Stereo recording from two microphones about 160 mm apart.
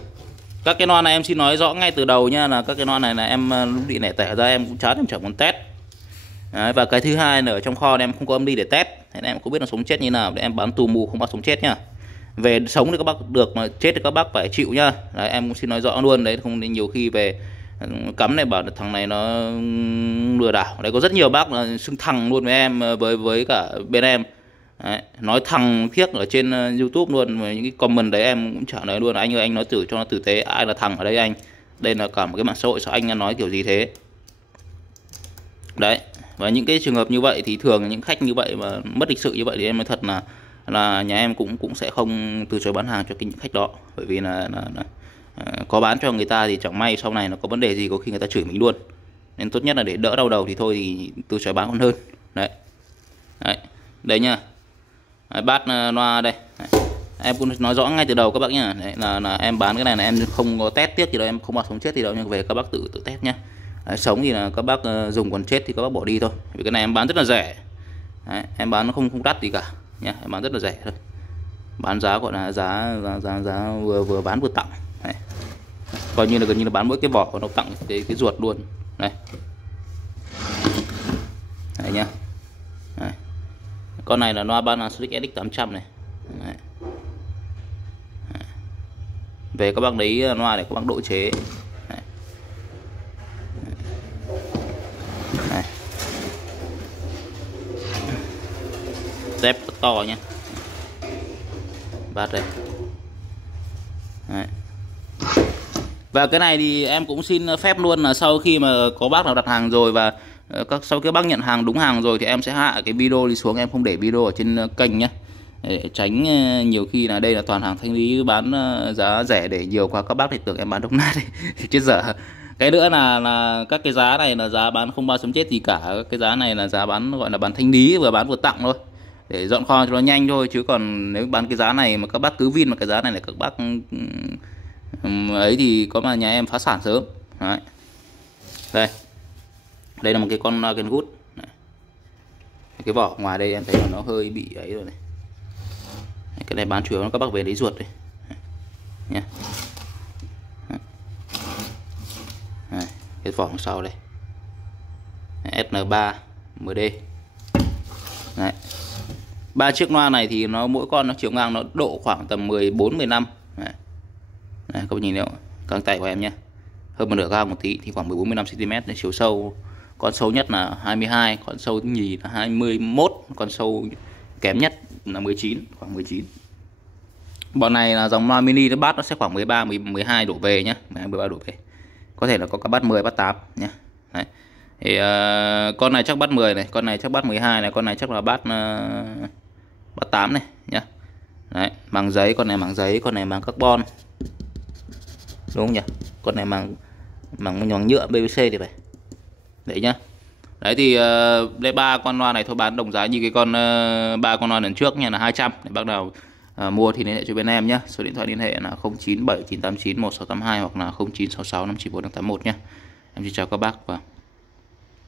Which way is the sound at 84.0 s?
10° left (ahead or behind).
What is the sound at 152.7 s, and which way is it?
Music, 10° left (ahead or behind).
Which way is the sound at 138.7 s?
10° left (ahead or behind).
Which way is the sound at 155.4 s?
5° left (ahead or behind).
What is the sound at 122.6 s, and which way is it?
A man's voice, 30° left (ahead or behind).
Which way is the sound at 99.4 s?
5° left (ahead or behind).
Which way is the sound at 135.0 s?
30° left (ahead or behind).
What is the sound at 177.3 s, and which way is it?
Speech, 30° left (ahead or behind).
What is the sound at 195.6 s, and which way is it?
Speech, 10° left (ahead or behind).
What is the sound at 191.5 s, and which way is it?
Speech, centre (ahead or behind).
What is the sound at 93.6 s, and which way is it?
Vehicle, 5° left (ahead or behind).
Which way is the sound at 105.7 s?
20° left (ahead or behind).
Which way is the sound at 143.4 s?
20° left (ahead or behind).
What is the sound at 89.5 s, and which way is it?
Speech, 5° left (ahead or behind).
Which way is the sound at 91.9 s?
10° left (ahead or behind).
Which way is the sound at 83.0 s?
10° left (ahead or behind).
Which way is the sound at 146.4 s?
5° left (ahead or behind).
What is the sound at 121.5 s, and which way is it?
Speech, 30° left (ahead or behind).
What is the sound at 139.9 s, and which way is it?
Speech, 20° left (ahead or behind).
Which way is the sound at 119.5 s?
20° left (ahead or behind).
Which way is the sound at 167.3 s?
Centre (ahead or behind).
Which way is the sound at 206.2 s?
20° left (ahead or behind).